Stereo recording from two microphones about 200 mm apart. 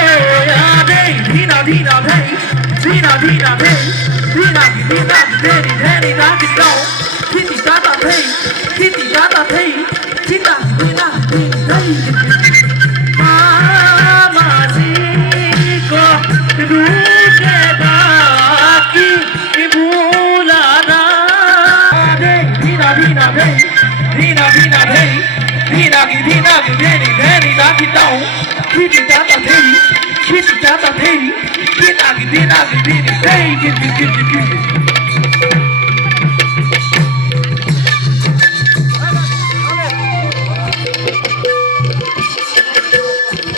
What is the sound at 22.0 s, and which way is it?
Music, 60° left (ahead or behind).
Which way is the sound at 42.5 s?
40° left (ahead or behind).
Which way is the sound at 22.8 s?
70° left (ahead or behind).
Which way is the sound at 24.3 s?
60° left (ahead or behind).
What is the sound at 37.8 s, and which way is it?
Music, 55° left (ahead or behind).